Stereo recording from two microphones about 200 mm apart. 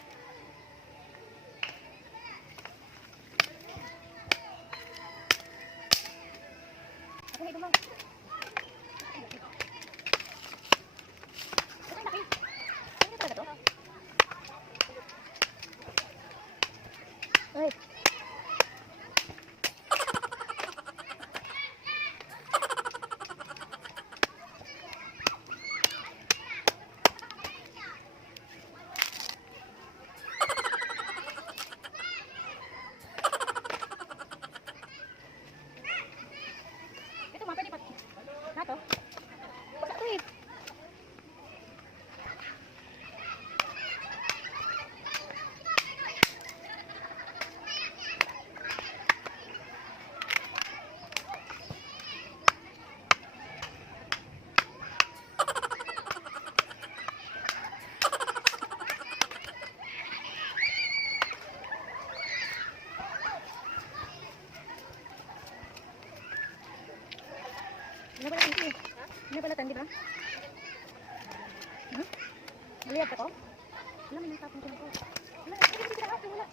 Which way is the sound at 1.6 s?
45° right (ahead or behind).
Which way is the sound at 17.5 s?
15° right (ahead or behind).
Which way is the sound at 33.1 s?
Centre (ahead or behind).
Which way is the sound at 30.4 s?
Centre (ahead or behind).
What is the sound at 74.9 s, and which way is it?
Whip, 15° left (ahead or behind).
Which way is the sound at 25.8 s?
10° right (ahead or behind).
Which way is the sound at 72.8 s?
15° left (ahead or behind).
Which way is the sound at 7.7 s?
5° left (ahead or behind).